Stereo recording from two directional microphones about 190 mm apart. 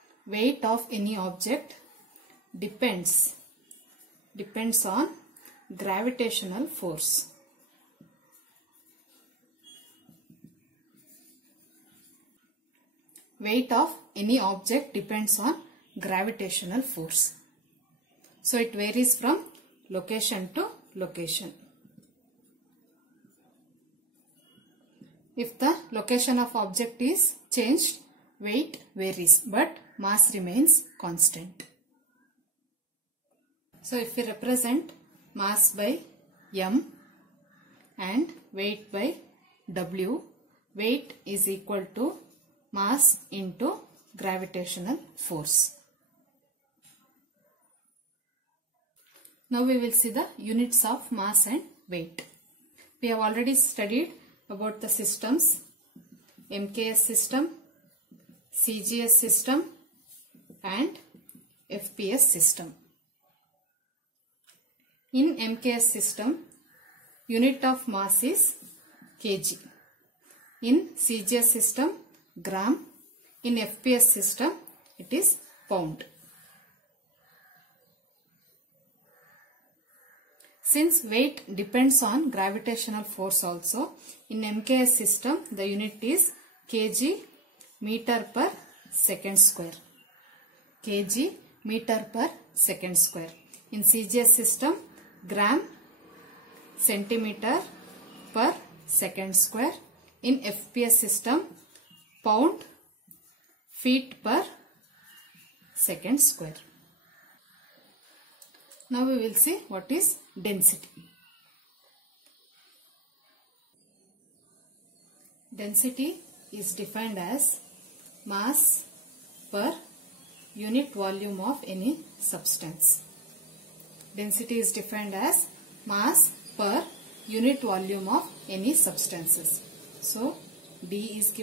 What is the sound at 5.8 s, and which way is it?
Speech, 35° right (ahead or behind).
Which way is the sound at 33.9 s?
40° right (ahead or behind).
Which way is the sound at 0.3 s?
40° right (ahead or behind).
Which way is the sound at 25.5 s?
45° right (ahead or behind).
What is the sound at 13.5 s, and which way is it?
Speech, 45° right (ahead or behind).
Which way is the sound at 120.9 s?
35° right (ahead or behind).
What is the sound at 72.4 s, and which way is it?
A woman's voice, 45° right (ahead or behind).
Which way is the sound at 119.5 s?
40° right (ahead or behind).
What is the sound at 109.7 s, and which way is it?
A woman's voice, 40° right (ahead or behind).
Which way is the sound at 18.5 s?
45° right (ahead or behind).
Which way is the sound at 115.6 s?
45° right (ahead or behind).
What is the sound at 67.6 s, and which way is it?
A woman's voice, 40° right (ahead or behind).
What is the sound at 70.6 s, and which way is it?
A woman's voice, 45° right (ahead or behind).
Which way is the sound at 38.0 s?
40° right (ahead or behind).